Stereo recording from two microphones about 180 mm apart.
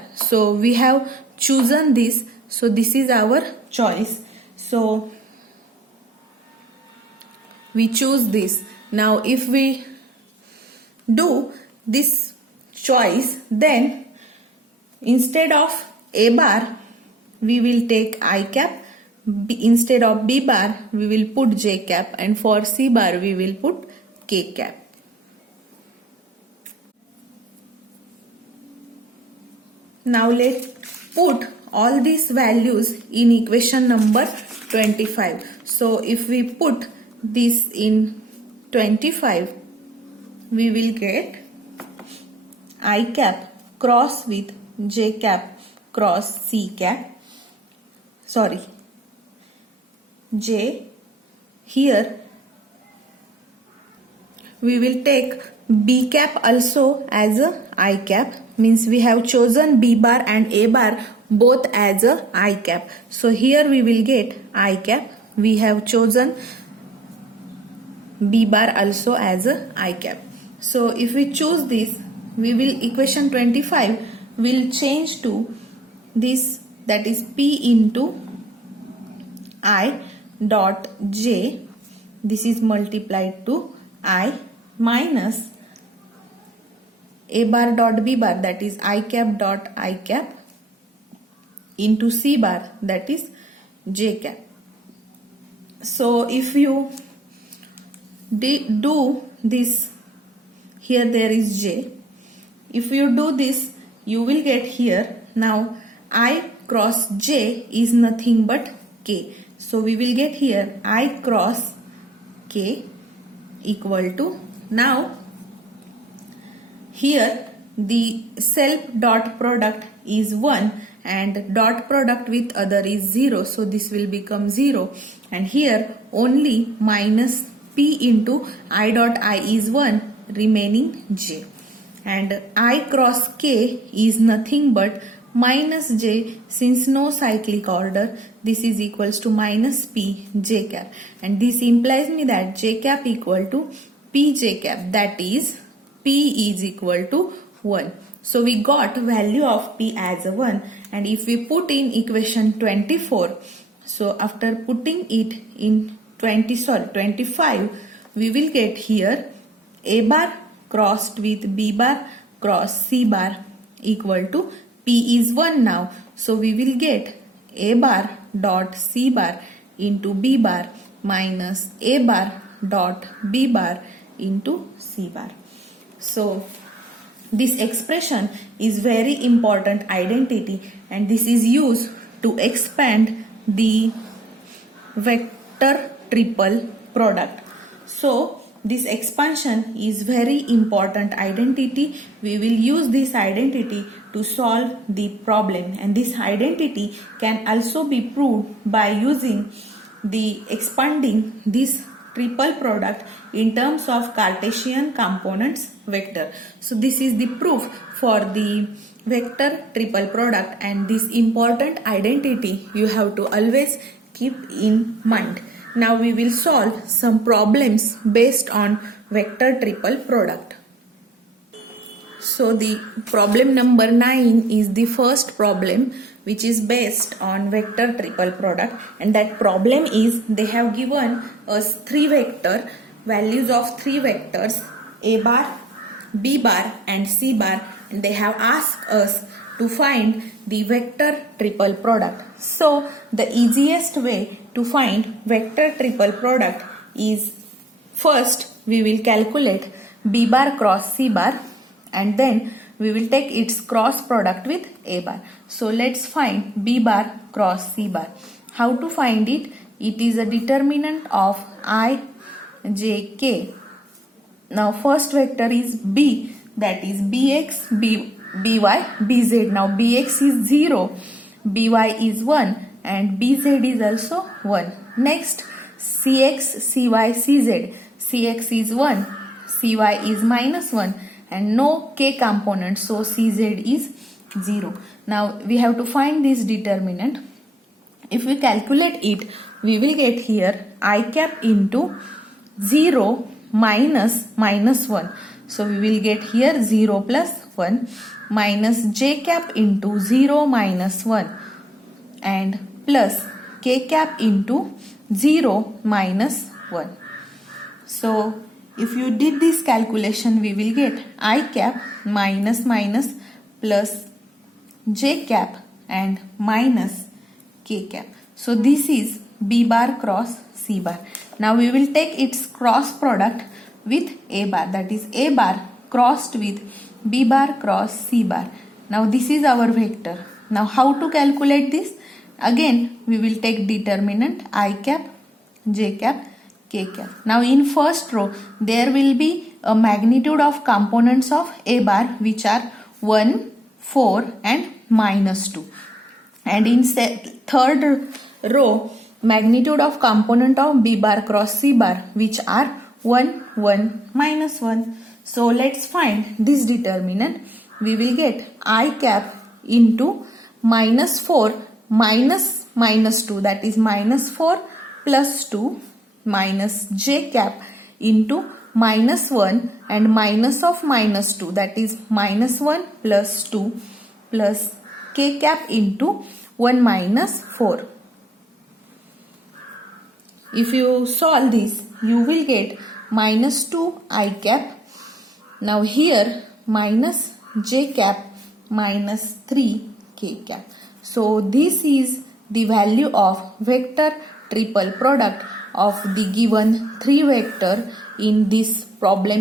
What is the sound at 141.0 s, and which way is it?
A woman's voice, 45° right (ahead or behind).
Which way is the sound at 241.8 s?
20° right (ahead or behind).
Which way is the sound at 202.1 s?
40° right (ahead or behind).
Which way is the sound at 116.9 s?
40° right (ahead or behind).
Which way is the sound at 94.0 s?
45° right (ahead or behind).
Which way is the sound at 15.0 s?
35° right (ahead or behind).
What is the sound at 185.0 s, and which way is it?
A woman's voice, 50° right (ahead or behind).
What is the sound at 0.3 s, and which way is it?
A woman's voice, 50° right (ahead or behind).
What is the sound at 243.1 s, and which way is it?
A woman's voice, 30° right (ahead or behind).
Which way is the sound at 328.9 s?
Centre (ahead or behind).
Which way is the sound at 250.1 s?
10° right (ahead or behind).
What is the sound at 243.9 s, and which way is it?
A woman's voice, 15° right (ahead or behind).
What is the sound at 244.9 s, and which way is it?
A woman's voice, 45° right (ahead or behind).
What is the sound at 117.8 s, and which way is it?
A woman's voice, 45° right (ahead or behind).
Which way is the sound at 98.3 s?
45° right (ahead or behind).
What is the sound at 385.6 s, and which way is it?
A woman's voice, 25° right (ahead or behind).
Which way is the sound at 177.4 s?
45° right (ahead or behind).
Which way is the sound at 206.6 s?
50° right (ahead or behind).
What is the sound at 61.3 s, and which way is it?
A woman's voice, 60° right (ahead or behind).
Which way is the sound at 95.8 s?
40° right (ahead or behind).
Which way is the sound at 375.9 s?
10° right (ahead or behind).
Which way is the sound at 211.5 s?
55° right (ahead or behind).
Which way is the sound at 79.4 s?
40° right (ahead or behind).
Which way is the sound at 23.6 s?
50° right (ahead or behind).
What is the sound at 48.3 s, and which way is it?
A woman's voice, 35° right (ahead or behind).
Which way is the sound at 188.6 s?
35° right (ahead or behind).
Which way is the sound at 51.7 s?
40° right (ahead or behind).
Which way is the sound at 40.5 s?
45° right (ahead or behind).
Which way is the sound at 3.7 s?
35° right (ahead or behind).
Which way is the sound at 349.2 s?
25° right (ahead or behind).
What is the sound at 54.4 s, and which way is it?
A woman's voice, 55° right (ahead or behind).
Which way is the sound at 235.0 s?
70° right (ahead or behind).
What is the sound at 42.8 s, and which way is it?
A woman's voice, 35° right (ahead or behind).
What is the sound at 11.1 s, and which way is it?
A woman's voice, 60° right (ahead or behind).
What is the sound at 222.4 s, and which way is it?
A woman's voice, 75° right (ahead or behind).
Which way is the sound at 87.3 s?
45° right (ahead or behind).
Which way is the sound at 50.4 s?
40° right (ahead or behind).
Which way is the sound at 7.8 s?
60° right (ahead or behind).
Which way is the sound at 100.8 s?
45° right (ahead or behind).